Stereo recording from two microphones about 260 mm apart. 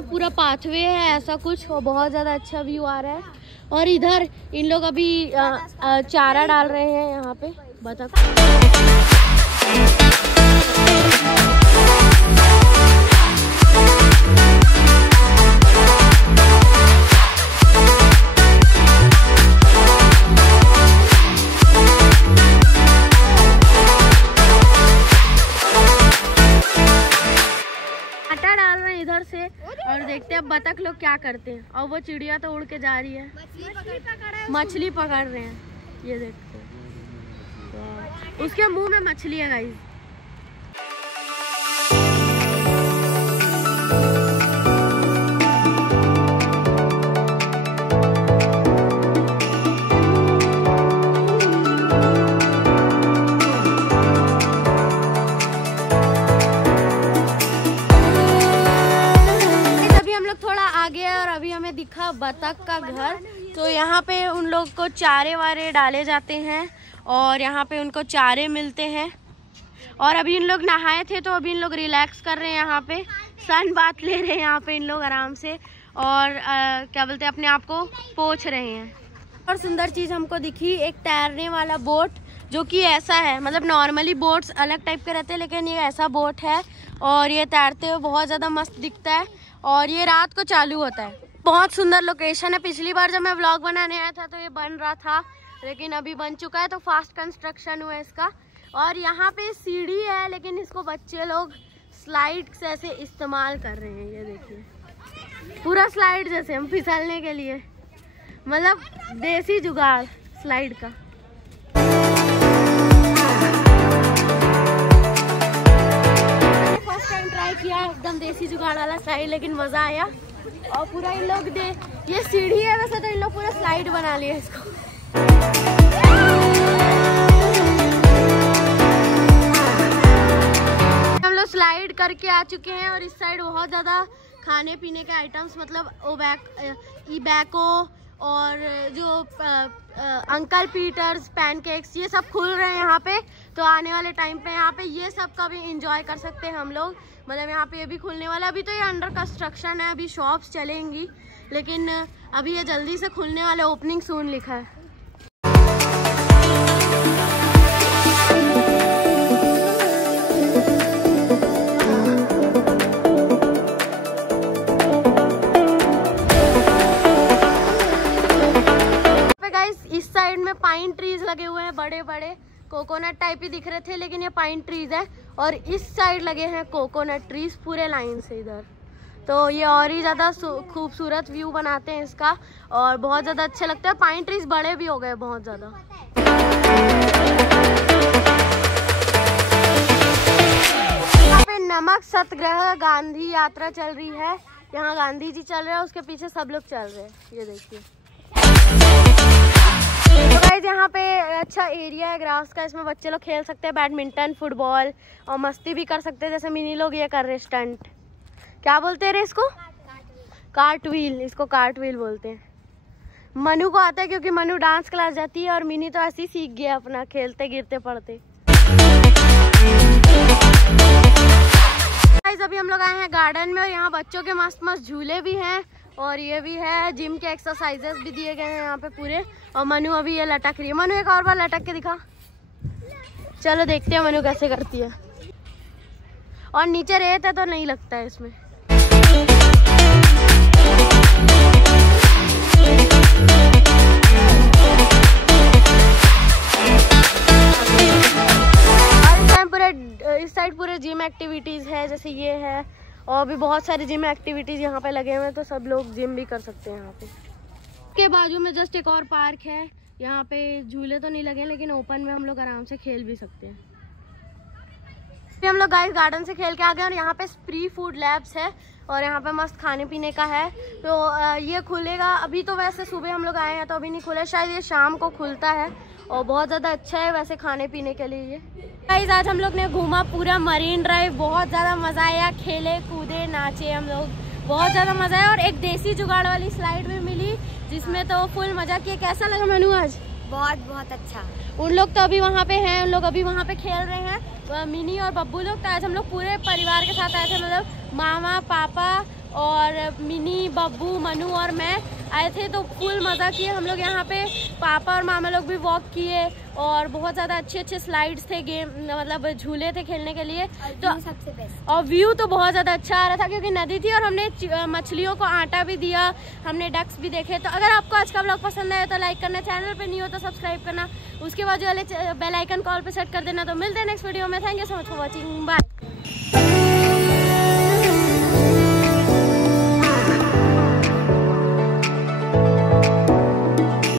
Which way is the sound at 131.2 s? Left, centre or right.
Centre.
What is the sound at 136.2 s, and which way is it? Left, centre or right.
Speech, centre.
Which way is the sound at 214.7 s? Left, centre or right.
Centre.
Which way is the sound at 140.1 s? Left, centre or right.
Centre.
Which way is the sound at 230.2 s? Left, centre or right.
Centre.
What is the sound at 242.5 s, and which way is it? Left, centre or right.
Music, centre.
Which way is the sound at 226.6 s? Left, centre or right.
Centre.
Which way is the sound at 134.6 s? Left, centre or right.
Right.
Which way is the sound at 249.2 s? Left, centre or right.
Centre.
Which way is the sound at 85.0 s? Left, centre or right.
Centre.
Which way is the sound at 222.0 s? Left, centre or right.
Centre.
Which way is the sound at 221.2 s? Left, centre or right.
Centre.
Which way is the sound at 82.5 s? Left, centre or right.
Centre.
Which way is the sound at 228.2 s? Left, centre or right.
Centre.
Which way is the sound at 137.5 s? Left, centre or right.
Right.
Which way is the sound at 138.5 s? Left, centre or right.
Right.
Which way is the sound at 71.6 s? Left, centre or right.
Centre.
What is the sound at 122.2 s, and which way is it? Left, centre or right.
A woman's voice, centre.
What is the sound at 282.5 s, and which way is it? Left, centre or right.
Speech, centre.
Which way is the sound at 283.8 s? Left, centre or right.
Centre.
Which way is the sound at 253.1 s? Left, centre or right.
Centre.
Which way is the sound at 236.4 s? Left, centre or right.
Centre.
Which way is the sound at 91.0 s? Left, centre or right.
Centre.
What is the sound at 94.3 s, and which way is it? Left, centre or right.
A woman's voice, centre.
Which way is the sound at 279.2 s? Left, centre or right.
Centre.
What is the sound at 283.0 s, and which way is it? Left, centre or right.
A woman's voice, centre.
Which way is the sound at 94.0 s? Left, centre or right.
Centre.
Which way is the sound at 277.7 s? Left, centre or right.
Right.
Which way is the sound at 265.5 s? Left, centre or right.
Centre.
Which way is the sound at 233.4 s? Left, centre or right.
Centre.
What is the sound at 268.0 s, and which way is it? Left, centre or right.
A woman's voice, centre.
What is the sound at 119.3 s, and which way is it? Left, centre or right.
A woman's voice, centre.